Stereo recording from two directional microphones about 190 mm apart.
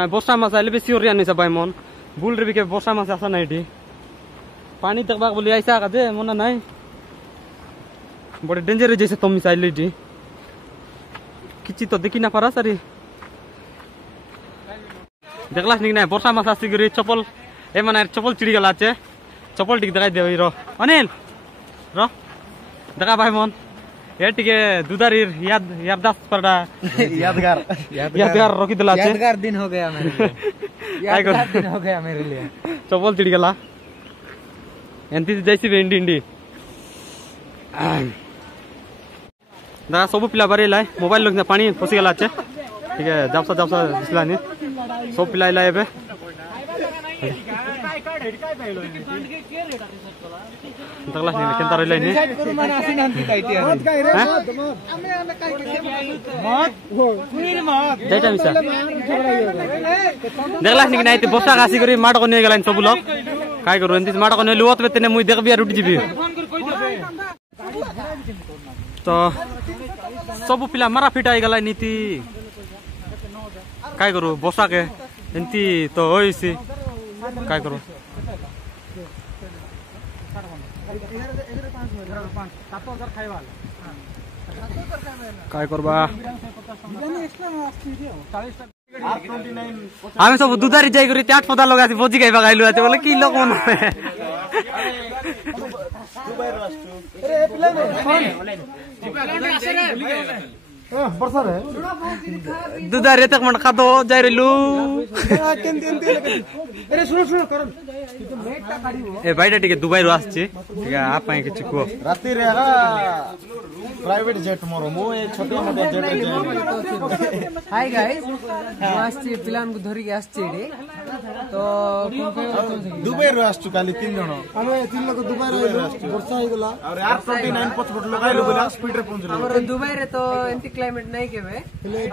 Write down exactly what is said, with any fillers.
बसा माछ आइले बेसी ओरि आनिछ भाई मन बुल रे बिके बसा माछ आसा नै एठी पानी देखबाक बोली आइसा का दे मना नै बड़े डेंजर जैसे तुम मिसाइल एठी किछि तो देखि ना पारा सारी देखलास नि ना बसा माछ आसी गरी चप्पल ए माने चप्पल चिड़ी गला छे चप्पल टिक देखाइ दे रो अनिल रो देखा भाई मन एटिके दुदारीर याद याददाश्त पड़ा यादगार यादगार रोकी दिला छे यादगार दिन हो गया मेरे लिए यादगार दिन हो गया मेरे लिए चप्पल चिड़ी गला एंती जैसी इंडी इंडी ना सब पिला बारे लाए मोबाइल लोग पानी पसी गला छे ठीक है जाबसा जाबसा दिसला नि सब पिला लाए बे देखला नि केनता रइलै नि माने आसी नांती काइटी मत काइ रे मत आमे आमे काइ मत कुनी रे मत जाइटा मिसा देखला नि नाइते बसा गासी गरी माट को नै गेलाइन सब लोग काय करू एंती माट को नै लुवत बेतने मुई देखबी आ रुटी जीबी तो सब पिला मारा फिटा गला नीति काय करू बसा के एंती तो होइसी काय करू काय करबा आमे सब दुधारी जाई गरी त्याट पता लगासी बोजी गाइबा गाइलु आते बोले की लोक मन दुधारी तक मन खादो जाई रेलु अरे सुनो सुनो करन ए भाईटा टिके दुबई रो आछी ठीक है आप पई किछि को राती रे हा प्राइवेट जेट मोरो मो ए छोटे मोटे जेट हाय गाइस आछी पिलान को धरि के आछी रे तो दुबई रो आछू काली तीन जण हमें तीन लोग दुबई रो वर्षा हो गला और आर उनतीस पच फुट लगाइलो बोला स्पीड रे पहुंचलो हमर दुबई रे तो एंटी क्लाइमेट नहीं केबे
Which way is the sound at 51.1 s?
5° right (ahead or behind).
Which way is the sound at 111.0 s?
15° right (ahead or behind).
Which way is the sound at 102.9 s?
15° right (ahead or behind).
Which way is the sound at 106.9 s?
60° right (ahead or behind).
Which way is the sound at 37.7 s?
15° right (ahead or behind).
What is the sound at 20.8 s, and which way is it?
Speech, 10° right (ahead or behind).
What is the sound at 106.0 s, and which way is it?
Speech, 30° right (ahead or behind).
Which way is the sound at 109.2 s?
10° right (ahead or behind).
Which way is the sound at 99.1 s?
50° right (ahead or behind).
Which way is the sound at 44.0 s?
20° right (ahead or behind).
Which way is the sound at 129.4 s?
10° left (ahead or behind).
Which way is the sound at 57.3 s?
35° right (ahead or behind).